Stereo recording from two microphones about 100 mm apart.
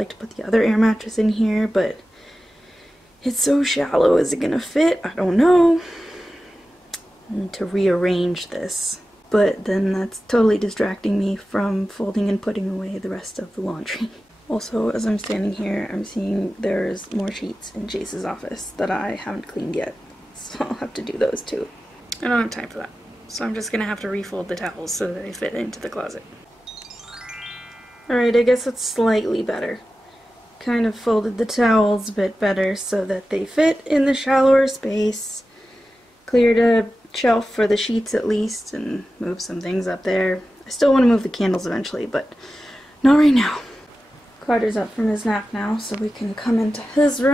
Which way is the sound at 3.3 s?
Centre (ahead or behind).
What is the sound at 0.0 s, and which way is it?
Speech, centre (ahead or behind).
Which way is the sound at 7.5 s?
Centre (ahead or behind).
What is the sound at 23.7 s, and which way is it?
Speech, 5° left (ahead or behind).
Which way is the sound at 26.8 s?
5° right (ahead or behind).